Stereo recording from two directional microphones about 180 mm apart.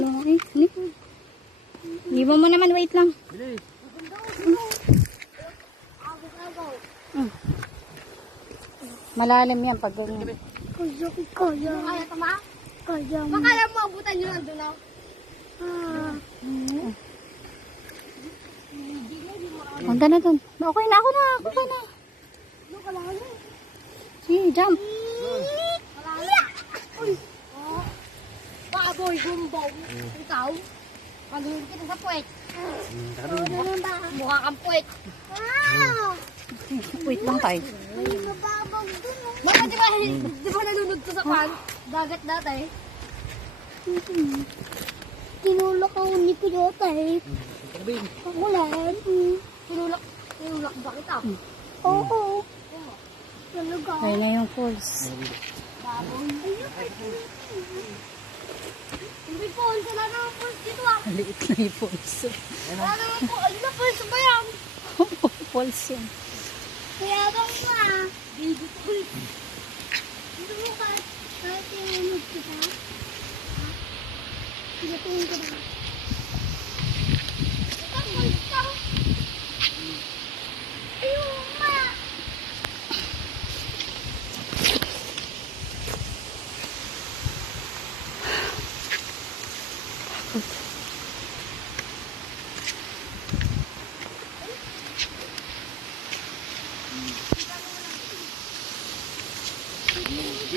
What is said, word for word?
Ay, halika. Iwan mo naman, wait lang. Hmm. Malalim yan pag ganyan. Kaya, kaya. Kaya, tama? Kaya mo. Makala mo, abutan nyo lang doon. Ah. Hmm. Punta na doon. Okay na, ako na. Punta na. Ano ka lang? Sige, jump. Uy. Baboy, gumbaw. Ikaw? Pagulong kita sa puwet. Mukha kang puwet. Wait lang tayo. Bakit di ba, di ba nalunod ko sa pan? Dagat dati. Tinulak ako ni Pilota eh. Pakulan. Tinulak, tinulak ba kita? Oo. Talaga. Ayun na yung falls. Baboy. May falls. Wala naman falls dito ah. Maliit na yung falls. Wala naman po. Ayun na falls ba yan? Falls yan. Kaya bang ma. Dito ko. Dito mo ka. Kahit tinulog kita. Dito ko kita. Ito falls ka. Ayun ma.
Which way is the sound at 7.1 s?
Centre (ahead or behind).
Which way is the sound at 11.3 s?
5° left (ahead or behind).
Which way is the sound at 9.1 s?
20° left (ahead or behind).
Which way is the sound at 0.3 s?
50° left (ahead or behind).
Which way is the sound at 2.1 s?
40° left (ahead or behind).